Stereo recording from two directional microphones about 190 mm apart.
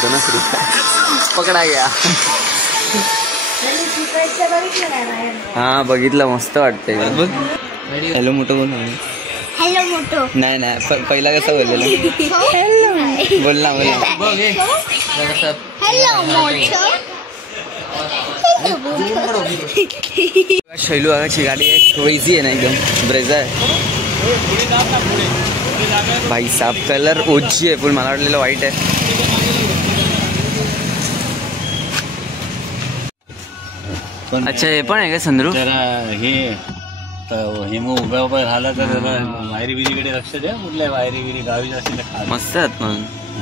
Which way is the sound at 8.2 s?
40° right (ahead or behind).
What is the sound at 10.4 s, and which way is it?
Speech, 45° right (ahead or behind).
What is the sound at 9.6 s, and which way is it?
Speech, 10° right (ahead or behind).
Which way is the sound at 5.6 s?
10° right (ahead or behind).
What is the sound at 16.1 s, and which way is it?
A child's voice, 25° right (ahead or behind).